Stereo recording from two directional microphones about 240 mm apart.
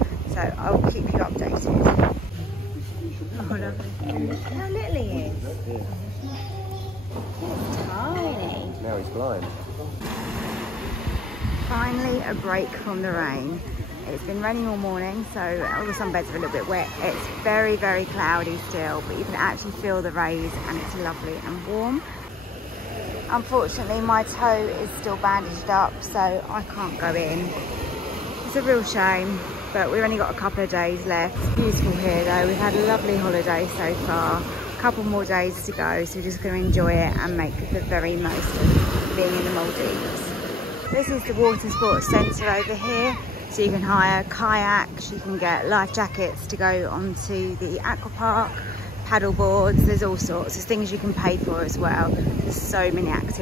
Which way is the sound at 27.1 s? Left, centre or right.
Right.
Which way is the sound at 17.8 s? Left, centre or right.
Centre.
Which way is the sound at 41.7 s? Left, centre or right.
Centre.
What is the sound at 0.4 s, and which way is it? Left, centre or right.
Speech, centre.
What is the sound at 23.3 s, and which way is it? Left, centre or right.
Speech, centre.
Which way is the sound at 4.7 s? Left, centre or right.
Centre.